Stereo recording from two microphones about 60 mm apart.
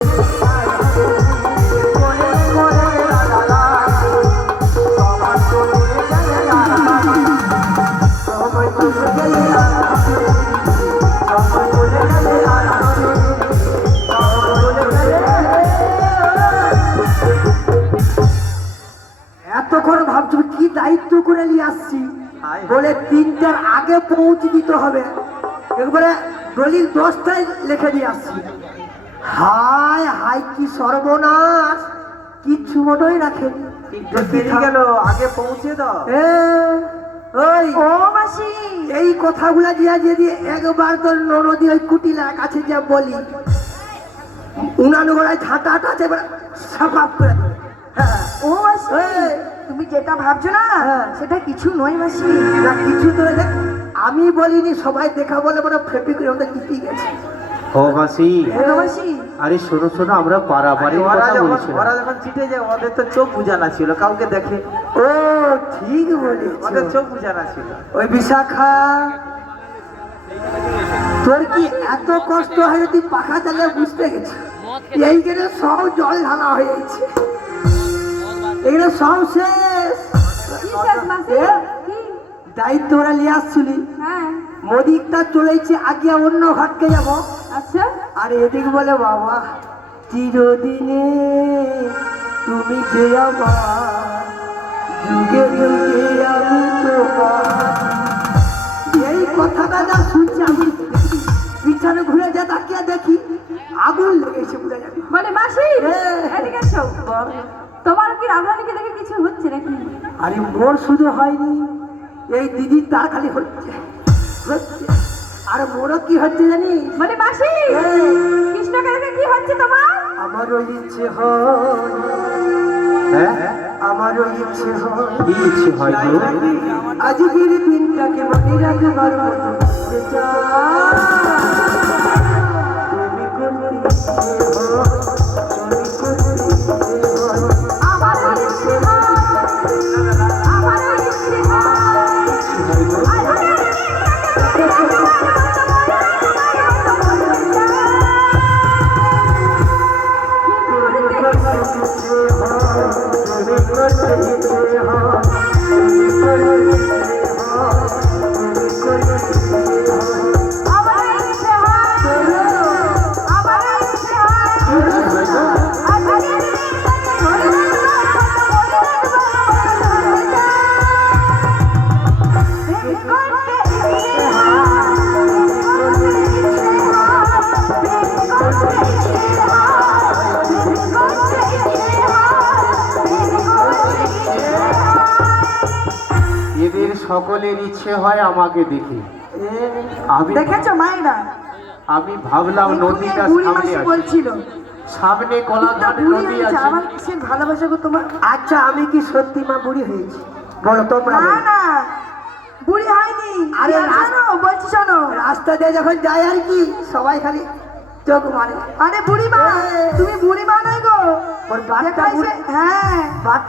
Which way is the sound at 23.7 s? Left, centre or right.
Right.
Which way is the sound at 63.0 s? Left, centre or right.
Right.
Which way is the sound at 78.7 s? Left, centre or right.
Right.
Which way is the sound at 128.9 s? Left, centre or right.
Centre.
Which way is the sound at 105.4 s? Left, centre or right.
Right.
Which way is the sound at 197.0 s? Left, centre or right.
Centre.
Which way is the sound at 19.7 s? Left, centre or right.
Right.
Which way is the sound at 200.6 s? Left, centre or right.
Right.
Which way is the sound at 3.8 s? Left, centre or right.
Right.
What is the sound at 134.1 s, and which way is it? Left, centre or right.
Music, right.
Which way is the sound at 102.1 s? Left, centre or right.
Right.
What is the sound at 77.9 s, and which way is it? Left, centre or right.
Music, right.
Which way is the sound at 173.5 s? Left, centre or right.
Right.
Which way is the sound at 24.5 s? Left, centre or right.
Right.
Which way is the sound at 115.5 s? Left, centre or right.
Right.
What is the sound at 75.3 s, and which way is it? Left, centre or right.
A woman's voice, right.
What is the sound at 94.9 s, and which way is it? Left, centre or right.
Music, centre.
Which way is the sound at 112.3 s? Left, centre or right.
Right.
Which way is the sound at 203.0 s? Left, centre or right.
Right.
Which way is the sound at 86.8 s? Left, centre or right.
Right.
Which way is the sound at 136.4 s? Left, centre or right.
Right.